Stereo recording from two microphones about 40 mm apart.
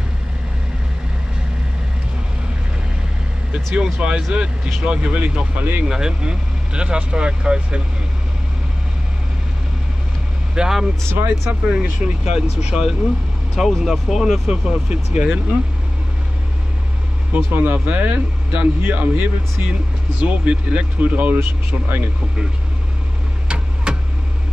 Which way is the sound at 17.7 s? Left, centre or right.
Right.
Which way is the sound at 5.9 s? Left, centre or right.
Centre.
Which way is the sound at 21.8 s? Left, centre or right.
Right.